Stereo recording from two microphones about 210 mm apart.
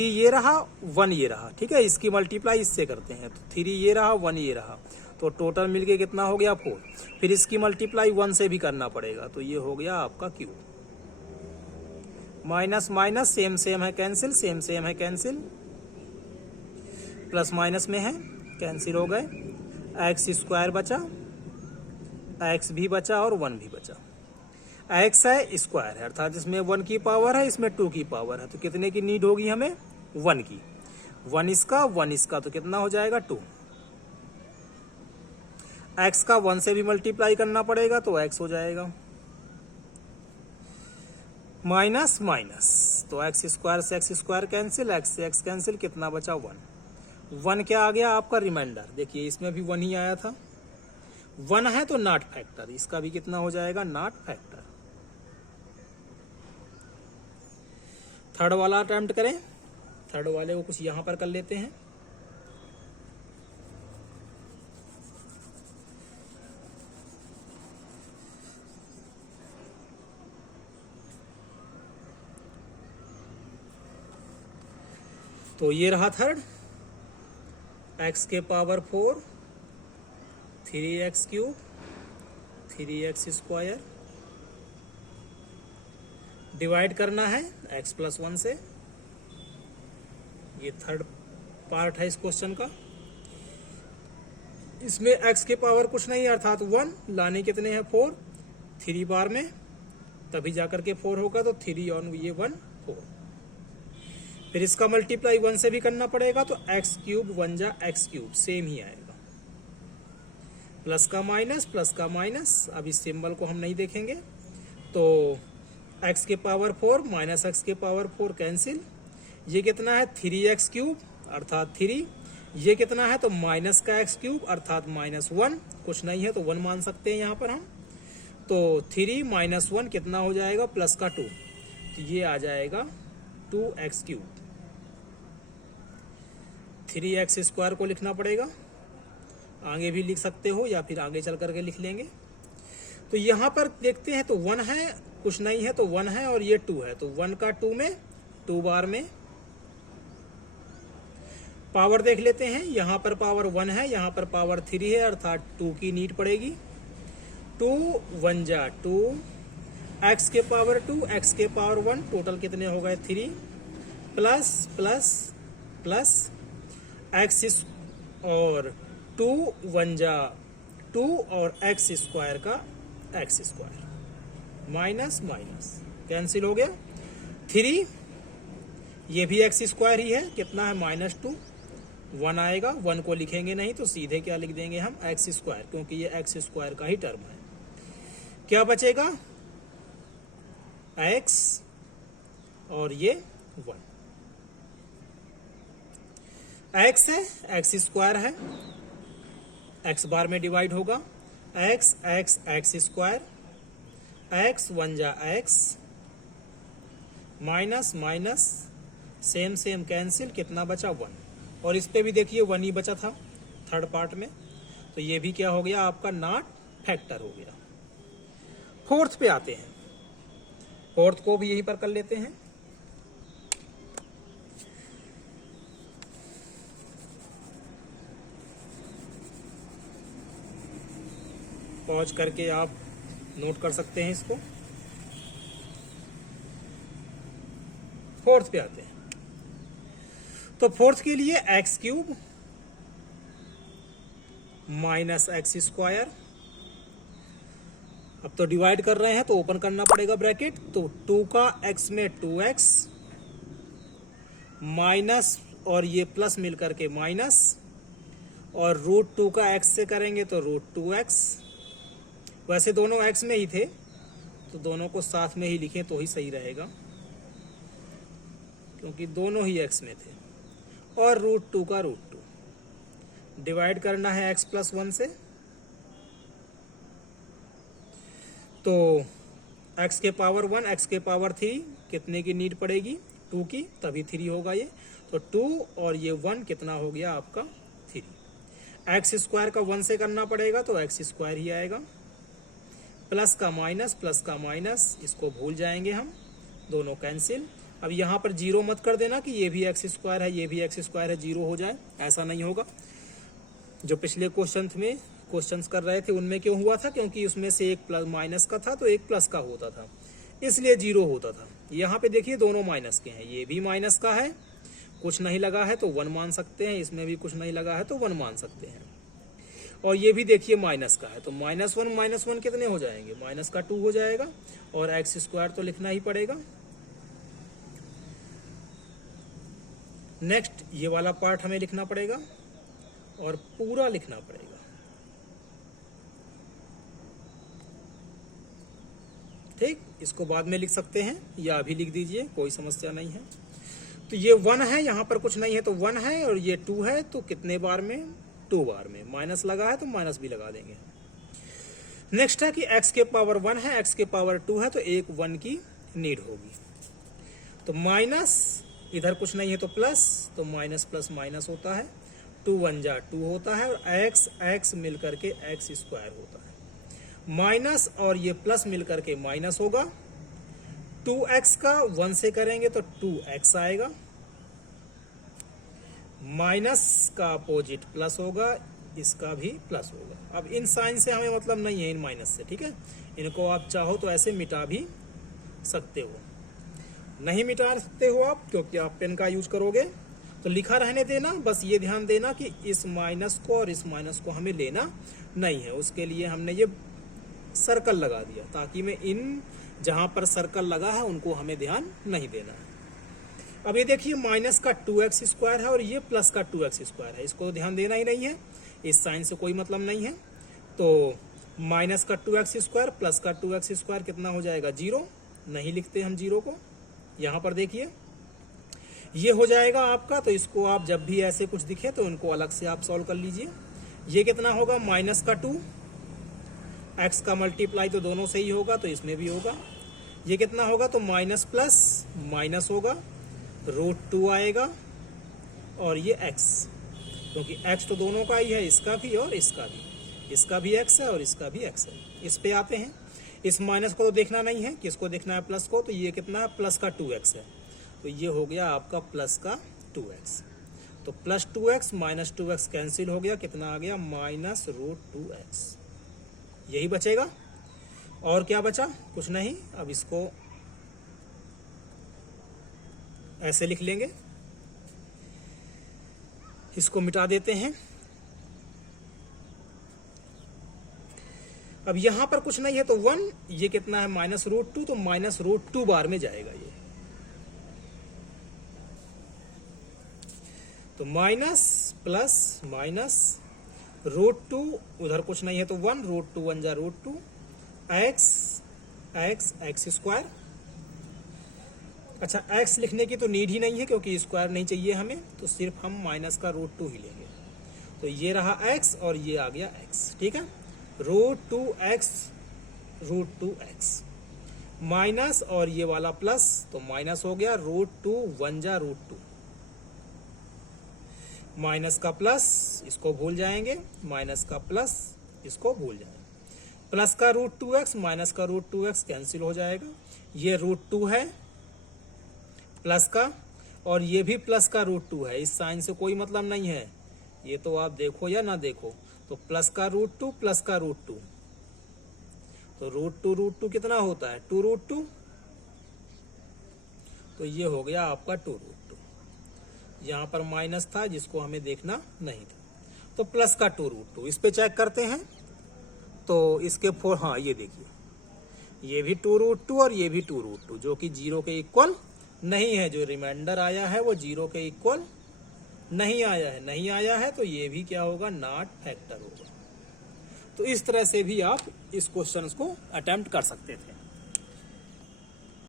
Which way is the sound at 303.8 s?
40° right (ahead or behind).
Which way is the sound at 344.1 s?
45° right (ahead or behind).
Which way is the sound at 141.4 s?
40° right (ahead or behind).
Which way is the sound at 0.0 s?
15° right (ahead or behind).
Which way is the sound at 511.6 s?
30° right (ahead or behind).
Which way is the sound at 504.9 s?
35° right (ahead or behind).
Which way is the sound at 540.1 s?
30° right (ahead or behind).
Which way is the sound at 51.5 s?
25° right (ahead or behind).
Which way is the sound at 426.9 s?
35° right (ahead or behind).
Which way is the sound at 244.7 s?
45° right (ahead or behind).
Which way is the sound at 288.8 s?
40° right (ahead or behind).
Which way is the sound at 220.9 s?
40° right (ahead or behind).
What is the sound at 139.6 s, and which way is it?
Speech, 40° right (ahead or behind).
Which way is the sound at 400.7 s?
30° right (ahead or behind).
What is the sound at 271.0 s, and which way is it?
A man's voice, 40° right (ahead or behind).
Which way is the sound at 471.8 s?
40° right (ahead or behind).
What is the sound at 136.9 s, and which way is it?
Speech, 40° right (ahead or behind).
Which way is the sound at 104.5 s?
40° right (ahead or behind).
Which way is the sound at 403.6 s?
40° right (ahead or behind).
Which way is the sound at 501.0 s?
35° right (ahead or behind).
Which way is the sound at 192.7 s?
40° right (ahead or behind).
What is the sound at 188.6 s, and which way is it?
Speech, 35° right (ahead or behind).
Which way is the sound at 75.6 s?
35° right (ahead or behind).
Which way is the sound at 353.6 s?
40° right (ahead or behind).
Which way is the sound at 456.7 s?
35° right (ahead or behind).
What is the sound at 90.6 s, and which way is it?
A man's voice, 45° right (ahead or behind).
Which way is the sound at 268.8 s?
45° right (ahead or behind).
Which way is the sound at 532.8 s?
30° right (ahead or behind).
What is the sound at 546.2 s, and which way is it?
A man's voice, 15° right (ahead or behind).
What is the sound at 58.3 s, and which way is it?
A man's voice, 25° right (ahead or behind).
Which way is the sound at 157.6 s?
40° right (ahead or behind).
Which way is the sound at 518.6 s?
35° right (ahead or behind).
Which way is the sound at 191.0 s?
35° right (ahead or behind).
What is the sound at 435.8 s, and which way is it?
A man's voice, 40° right (ahead or behind).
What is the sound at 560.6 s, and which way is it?
Speech, 30° right (ahead or behind).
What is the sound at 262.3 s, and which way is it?
Speech, 35° right (ahead or behind).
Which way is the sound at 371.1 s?
40° right (ahead or behind).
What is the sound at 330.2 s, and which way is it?
A man's voice, 40° right (ahead or behind).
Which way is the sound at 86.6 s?
45° right (ahead or behind).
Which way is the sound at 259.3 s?
35° right (ahead or behind).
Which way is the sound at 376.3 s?
40° right (ahead or behind).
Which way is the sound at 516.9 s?
30° right (ahead or behind).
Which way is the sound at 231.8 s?
40° right (ahead or behind).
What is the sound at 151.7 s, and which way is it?
A man's voice, 40° right (ahead or behind).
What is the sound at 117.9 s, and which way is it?
Speech, 40° right (ahead or behind).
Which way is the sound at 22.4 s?
10° right (ahead or behind).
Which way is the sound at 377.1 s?
40° right (ahead or behind).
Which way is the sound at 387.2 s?
35° right (ahead or behind).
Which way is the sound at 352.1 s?
45° right (ahead or behind).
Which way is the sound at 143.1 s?
45° right (ahead or behind).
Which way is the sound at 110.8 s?
45° right (ahead or behind).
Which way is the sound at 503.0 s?
35° right (ahead or behind).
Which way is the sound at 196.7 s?
40° right (ahead or behind).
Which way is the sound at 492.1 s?
30° right (ahead or behind).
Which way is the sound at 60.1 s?
45° right (ahead or behind).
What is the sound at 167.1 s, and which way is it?
A man's voice, 40° right (ahead or behind).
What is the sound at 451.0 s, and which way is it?
Speech, 35° right (ahead or behind).